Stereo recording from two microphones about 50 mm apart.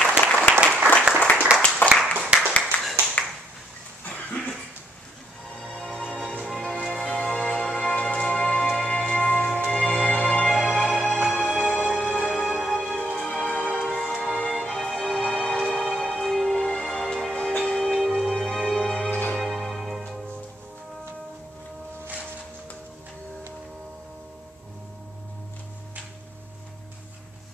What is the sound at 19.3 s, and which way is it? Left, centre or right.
Change ringing, centre.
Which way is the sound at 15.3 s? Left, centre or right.
Centre.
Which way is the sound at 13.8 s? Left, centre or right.
Centre.